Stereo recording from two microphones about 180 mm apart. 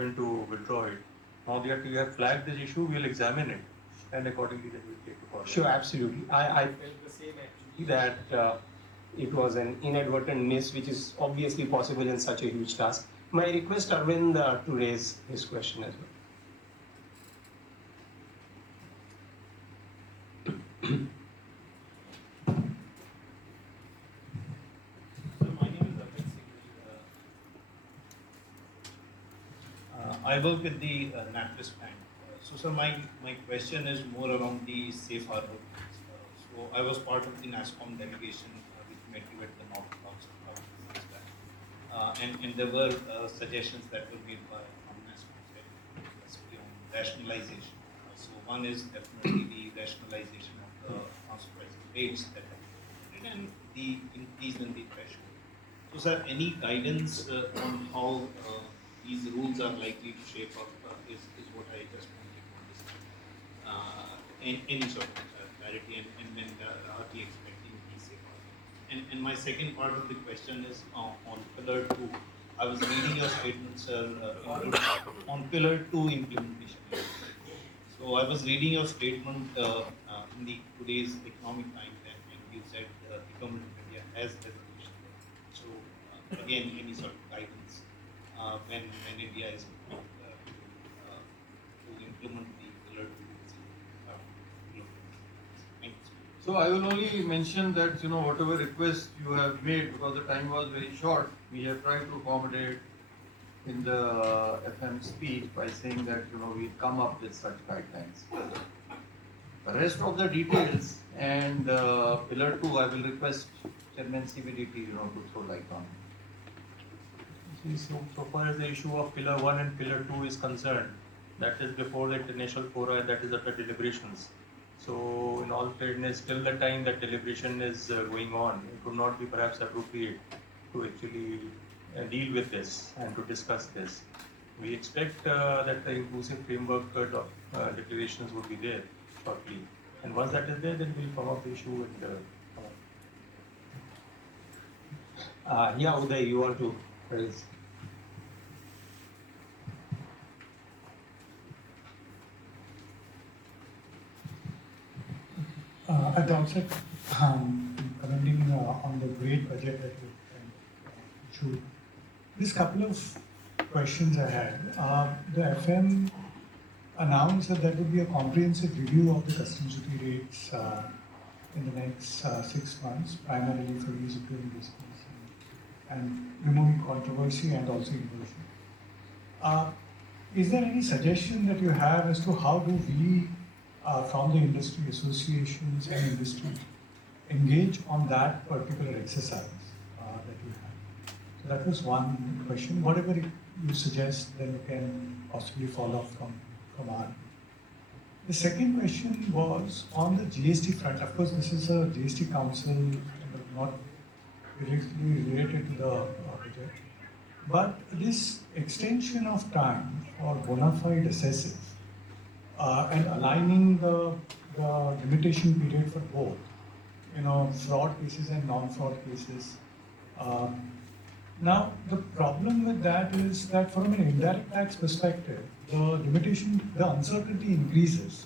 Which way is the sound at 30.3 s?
50° left (ahead or behind).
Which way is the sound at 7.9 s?
50° left (ahead or behind).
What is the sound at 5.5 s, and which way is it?
A man's voice, 50° left (ahead or behind).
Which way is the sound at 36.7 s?
50° left (ahead or behind).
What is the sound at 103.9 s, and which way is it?
Speech, 45° left (ahead or behind).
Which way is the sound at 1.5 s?
45° left (ahead or behind).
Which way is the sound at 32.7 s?
50° left (ahead or behind).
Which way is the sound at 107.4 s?
45° left (ahead or behind).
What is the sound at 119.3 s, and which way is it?
Speech, 45° left (ahead or behind).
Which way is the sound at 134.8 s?
40° left (ahead or behind).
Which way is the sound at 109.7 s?
40° left (ahead or behind).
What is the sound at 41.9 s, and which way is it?
A man's voice, 50° left (ahead or behind).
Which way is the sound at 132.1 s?
40° left (ahead or behind).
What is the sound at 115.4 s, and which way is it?
Speech, 45° left (ahead or behind).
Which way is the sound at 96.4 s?
40° left (ahead or behind).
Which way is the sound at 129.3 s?
40° left (ahead or behind).